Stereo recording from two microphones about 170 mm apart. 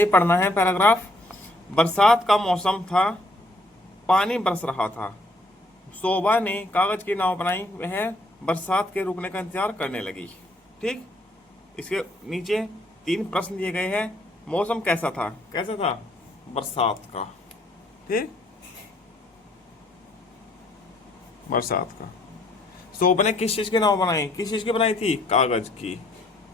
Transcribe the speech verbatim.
पढ़ना है पैराग्राफ। बरसात का मौसम था, पानी बरस रहा था। शोभा ने कागज की नाव बनाई, वह बरसात के रुकने का इंतजार करने लगी। ठीक, इसके नीचे तीन प्रश्न दिए गए हैं। मौसम कैसा था? कैसा था? बरसात का। ठीक, बरसात का। शोभा ने किस चीज की नाव बनाई? किस चीज की बनाई थी? कागज की।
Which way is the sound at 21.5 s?
60° left (ahead or behind).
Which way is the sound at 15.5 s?
30° left (ahead or behind).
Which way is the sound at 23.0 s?
50° left (ahead or behind).